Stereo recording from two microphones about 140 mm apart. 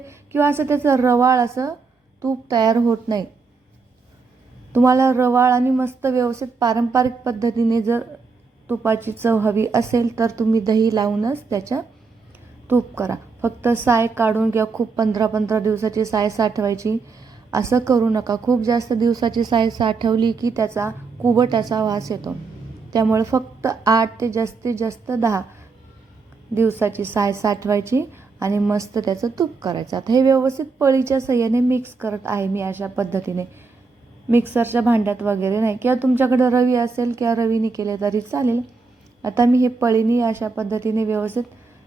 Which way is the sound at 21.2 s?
20° right (ahead or behind).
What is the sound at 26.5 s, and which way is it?
A woman's voice, 15° right (ahead or behind).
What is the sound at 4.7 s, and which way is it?
A woman's voice, 20° right (ahead or behind).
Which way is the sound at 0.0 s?
20° right (ahead or behind).